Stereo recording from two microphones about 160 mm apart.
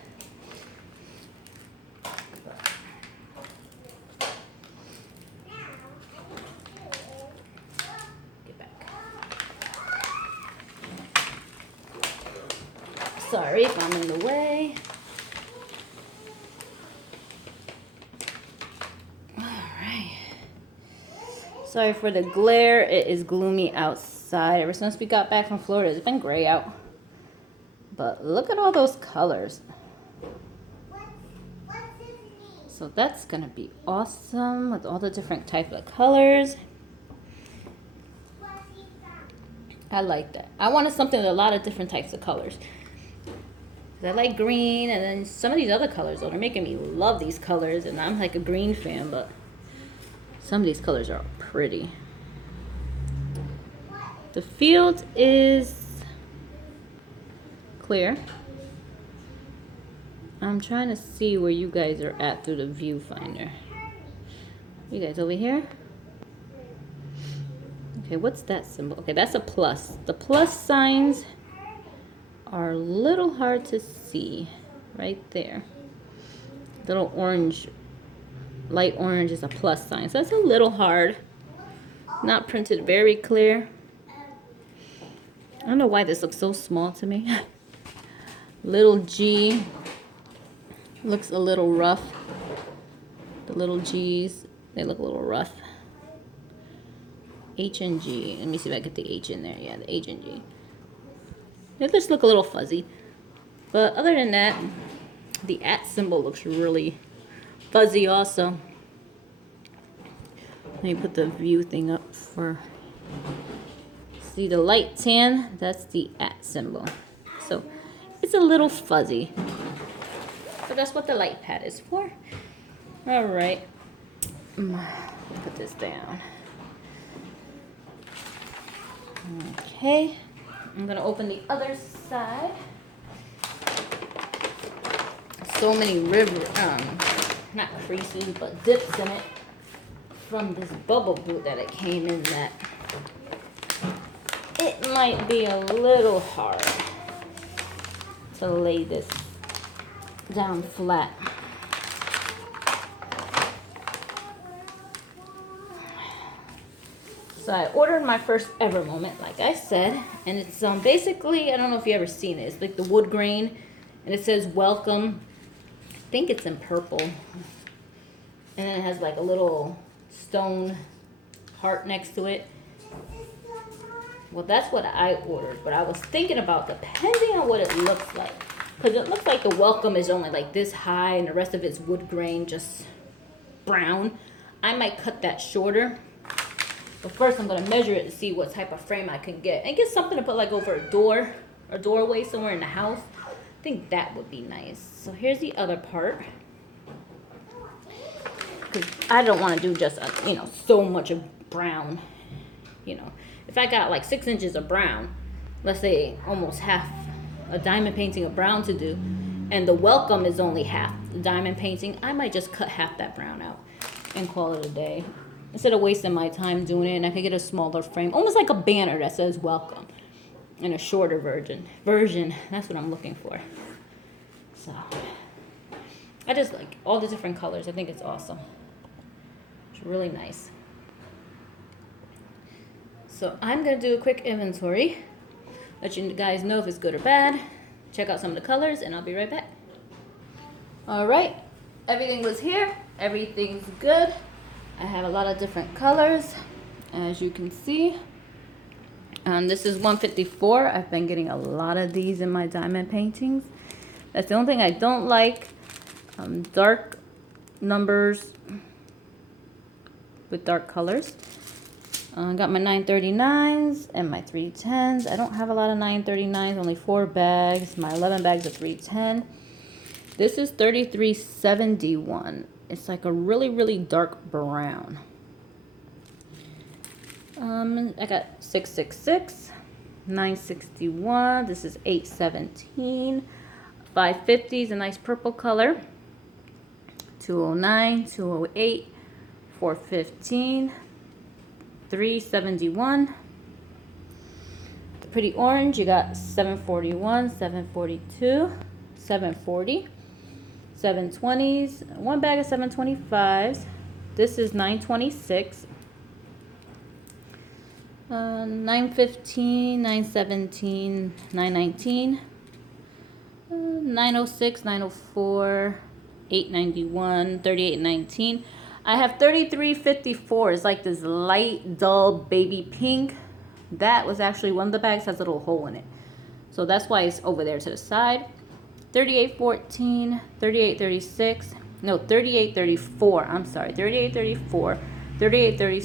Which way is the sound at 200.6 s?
40° left (ahead or behind).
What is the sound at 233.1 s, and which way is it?
A woman's voice, 55° left (ahead or behind).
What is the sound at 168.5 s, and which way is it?
Speech, 50° left (ahead or behind).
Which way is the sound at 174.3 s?
55° left (ahead or behind).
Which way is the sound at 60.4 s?
30° right (ahead or behind).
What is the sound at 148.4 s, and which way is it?
A woman's voice, 40° left (ahead or behind).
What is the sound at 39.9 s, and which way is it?
A woman's voice, 30° right (ahead or behind).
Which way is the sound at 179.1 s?
45° left (ahead or behind).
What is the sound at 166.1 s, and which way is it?
A woman's voice, 50° left (ahead or behind).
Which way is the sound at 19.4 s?
55° right (ahead or behind).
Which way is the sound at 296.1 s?
15° right (ahead or behind).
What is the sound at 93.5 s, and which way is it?
A woman's voice, 30° right (ahead or behind).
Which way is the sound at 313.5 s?
30° right (ahead or behind).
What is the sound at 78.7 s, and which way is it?
A woman's voice, 25° right (ahead or behind).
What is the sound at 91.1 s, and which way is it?
A woman's voice, 30° right (ahead or behind).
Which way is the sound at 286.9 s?
15° right (ahead or behind).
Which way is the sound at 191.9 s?
60° left (ahead or behind).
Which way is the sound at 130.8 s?
40° right (ahead or behind).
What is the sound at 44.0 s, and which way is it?
A woman's voice, 65° right (ahead or behind).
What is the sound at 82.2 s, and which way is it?
Speech, 50° right (ahead or behind).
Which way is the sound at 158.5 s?
35° left (ahead or behind).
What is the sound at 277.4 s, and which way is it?
A woman's voice, 35° right (ahead or behind).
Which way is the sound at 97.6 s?
30° right (ahead or behind).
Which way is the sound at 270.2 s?
30° right (ahead or behind).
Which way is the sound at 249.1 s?
45° right (ahead or behind).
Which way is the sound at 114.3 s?
30° right (ahead or behind).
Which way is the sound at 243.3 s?
20° right (ahead or behind).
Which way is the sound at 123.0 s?
50° right (ahead or behind).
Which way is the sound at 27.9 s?
20° right (ahead or behind).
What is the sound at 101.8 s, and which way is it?
Speech, 40° right (ahead or behind).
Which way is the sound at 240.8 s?
30° left (ahead or behind).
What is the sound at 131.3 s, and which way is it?
Speech, 15° right (ahead or behind).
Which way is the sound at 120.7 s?
65° right (ahead or behind).